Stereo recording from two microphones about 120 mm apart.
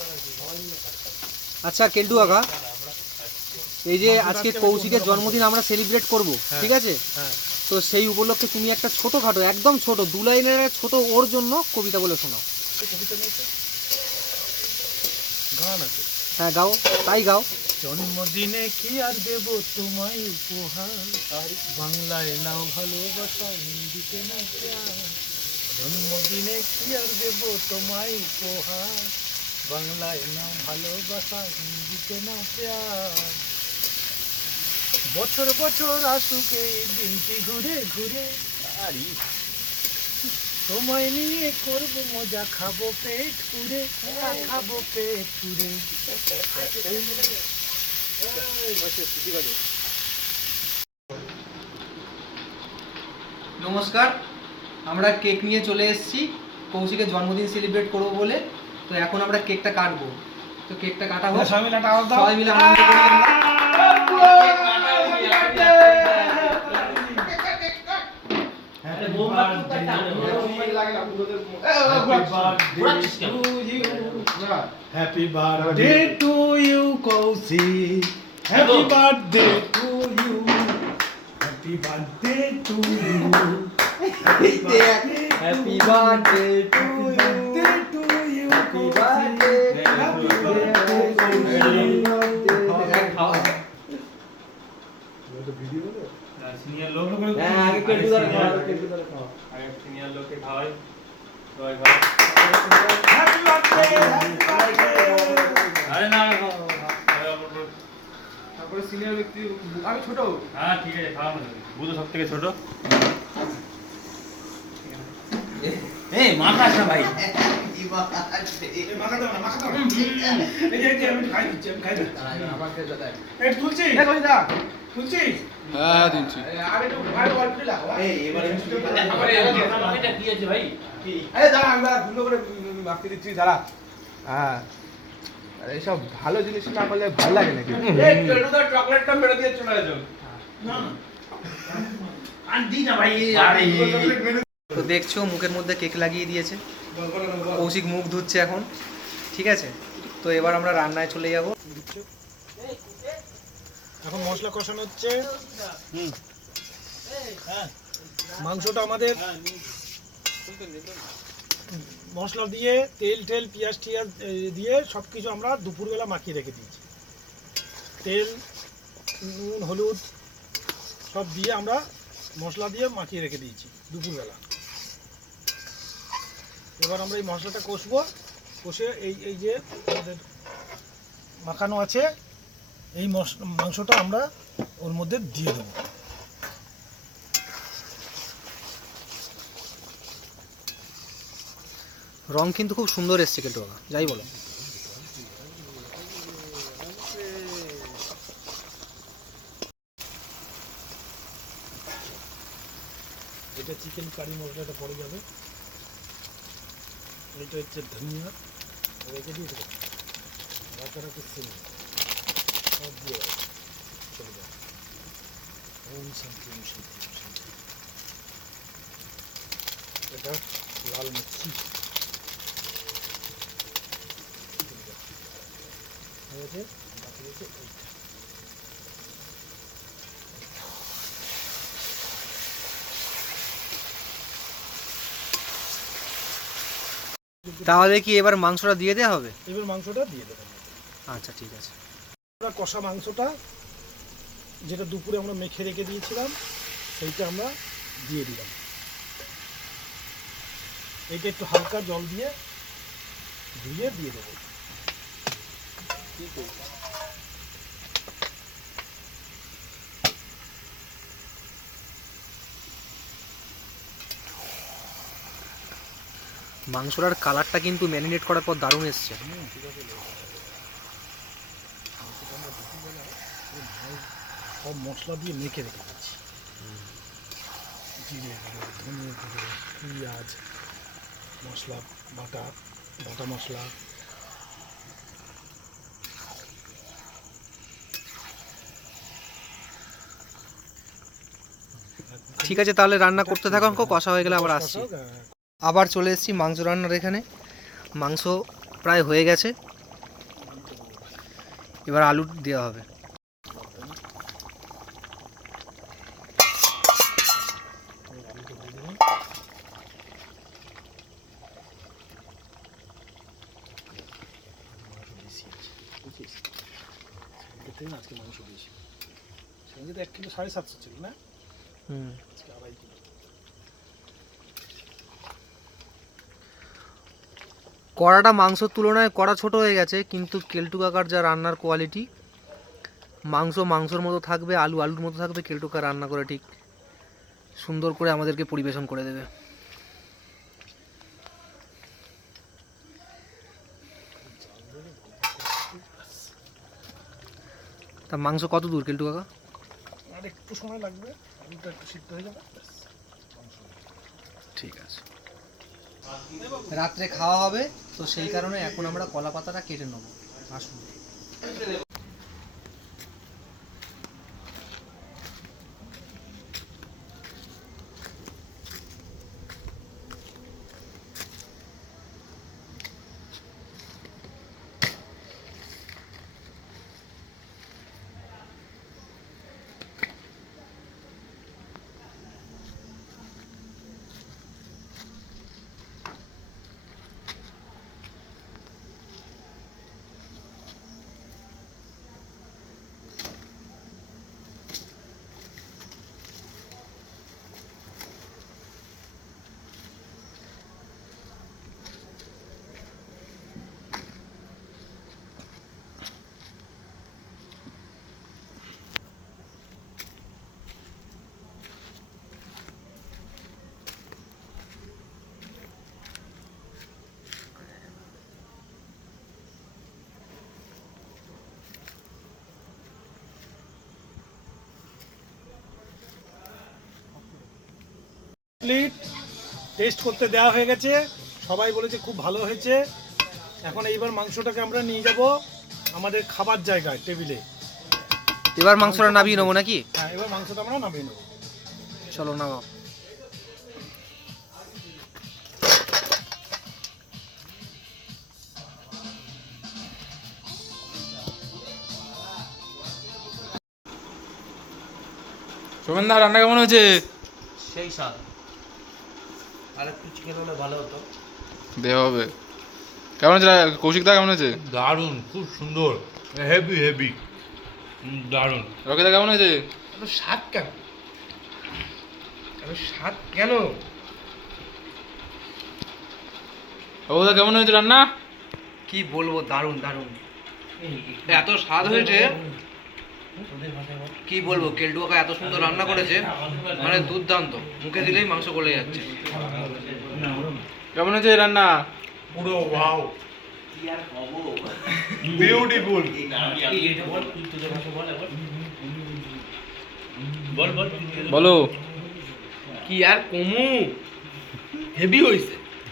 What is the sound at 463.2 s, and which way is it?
A man's voice, 15° right (ahead or behind).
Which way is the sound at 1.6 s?
45° right (ahead or behind).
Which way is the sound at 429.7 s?
45° right (ahead or behind).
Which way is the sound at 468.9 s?
30° right (ahead or behind).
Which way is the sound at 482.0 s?
40° right (ahead or behind).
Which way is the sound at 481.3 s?
65° right (ahead or behind).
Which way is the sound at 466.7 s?
25° left (ahead or behind).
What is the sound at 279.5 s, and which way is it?
Speech, 20° right (ahead or behind).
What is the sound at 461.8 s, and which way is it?
Speech, 5° right (ahead or behind).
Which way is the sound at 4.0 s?
45° right (ahead or behind).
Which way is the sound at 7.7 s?
40° right (ahead or behind).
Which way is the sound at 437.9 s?
25° left (ahead or behind).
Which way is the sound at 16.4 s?
35° right (ahead or behind).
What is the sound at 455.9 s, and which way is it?
A man's voice, 20° right (ahead or behind).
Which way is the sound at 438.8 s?
10° right (ahead or behind).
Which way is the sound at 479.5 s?
10° right (ahead or behind).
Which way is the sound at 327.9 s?
20° right (ahead or behind).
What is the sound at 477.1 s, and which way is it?
A man's voice, 20° right (ahead or behind).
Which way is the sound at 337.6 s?
20° right (ahead or behind).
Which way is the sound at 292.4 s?
5° right (ahead or behind).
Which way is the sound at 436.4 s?
25° right (ahead or behind).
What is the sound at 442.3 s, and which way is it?
Speech, 5° left (ahead or behind).